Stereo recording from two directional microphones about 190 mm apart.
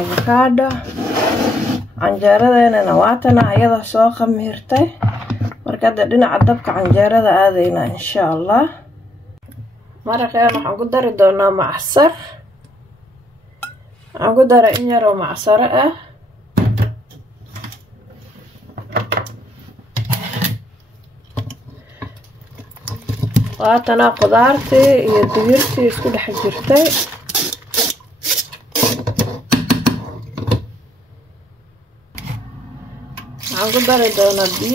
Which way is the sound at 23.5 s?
Centre (ahead or behind).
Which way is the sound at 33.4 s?
15° right (ahead or behind).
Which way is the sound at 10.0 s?
15° right (ahead or behind).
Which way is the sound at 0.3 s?
5° left (ahead or behind).